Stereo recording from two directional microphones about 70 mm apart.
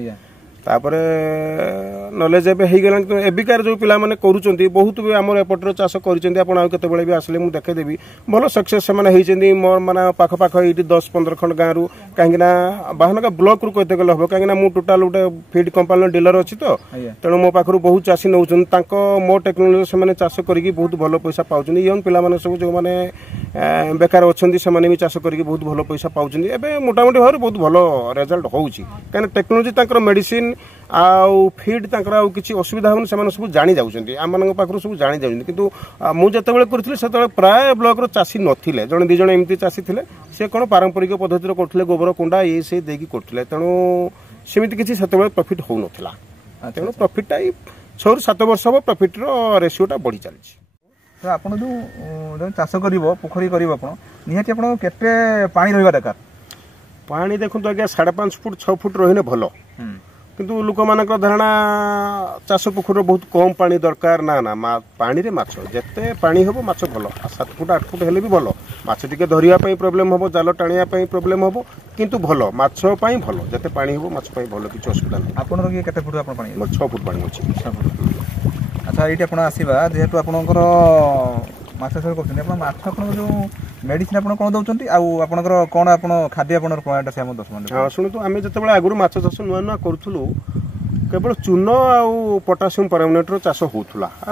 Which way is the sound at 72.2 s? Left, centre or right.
Centre.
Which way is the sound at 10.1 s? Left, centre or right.
Right.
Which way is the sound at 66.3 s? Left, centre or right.
Right.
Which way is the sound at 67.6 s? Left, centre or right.
Right.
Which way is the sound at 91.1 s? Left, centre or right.
Right.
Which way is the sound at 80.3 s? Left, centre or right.
Left.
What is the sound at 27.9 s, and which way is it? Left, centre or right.
Speech, right.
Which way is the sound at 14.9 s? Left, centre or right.
Right.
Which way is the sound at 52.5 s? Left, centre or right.
Left.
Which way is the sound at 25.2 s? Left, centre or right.
Centre.